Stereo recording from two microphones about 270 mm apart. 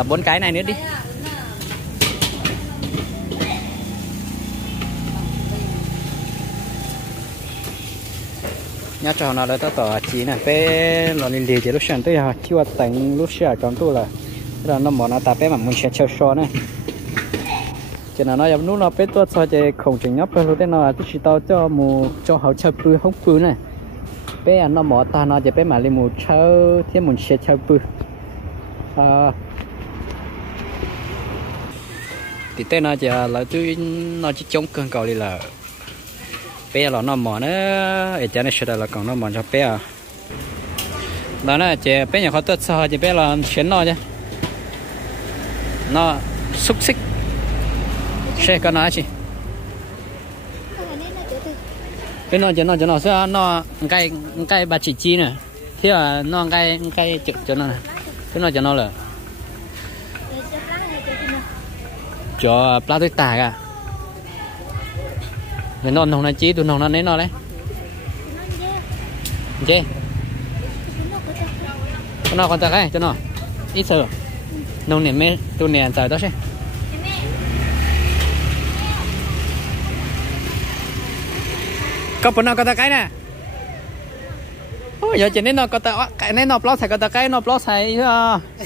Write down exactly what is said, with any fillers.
Bốn cái này nữa đi. nhớ cho nó là tao tỏ chỉ này bé lo liền liền chỉ lúc sáng tới ha chưa tỉnh lúc sáng trong tôi là là nó mỏ nó ta bé mà mình sẽ chơi so này cho nên nó giống lúc nó bé tôi cho chơi không chừng nhóc rồi thế nào tôi chỉ tao cho mù cho họ chơi bự không bự này bé nó mỏ ta nó chỉ bé mà lên mù chơi thế mình sẽ chơi bự à thì tên nó chỉ là tôi nó chỉ chống cơn cầu đi là bé là nó mỏ nó ở trên này sẽ là còn nó mỏ cho bé à đó là chỉ bé nhà họ tốt sao chỉ bé là xén nó chứ nó xúc xích xe cái nào chứ cái nó chỉ nó chỉ nó sẽ nó cái cái ba chỉ chi nè thế là nó cái cái chụp cho nó cái nó cho nó là cho pla tới tà cả nên nó không là chí tụi nó nó lấy nó đấy chứ cho nó còn ta cái cho nó ít sợ nông này mấy tụi này trời đó chứ có phần nào có ta cái nè ôi giờ chỉ nên nó có ta cái này nó pla xài có ta cái nó pla xài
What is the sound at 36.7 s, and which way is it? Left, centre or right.
Speech, centre.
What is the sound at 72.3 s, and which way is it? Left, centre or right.
Speech, centre.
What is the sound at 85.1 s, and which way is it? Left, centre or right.
Speech, centre.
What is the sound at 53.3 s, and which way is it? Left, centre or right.
Speech, centre.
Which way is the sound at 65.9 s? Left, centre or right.
Centre.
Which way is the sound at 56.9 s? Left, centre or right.
Left.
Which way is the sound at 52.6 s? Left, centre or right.
Right.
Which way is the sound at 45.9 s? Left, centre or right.
Centre.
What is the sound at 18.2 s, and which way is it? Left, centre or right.
Speech, right.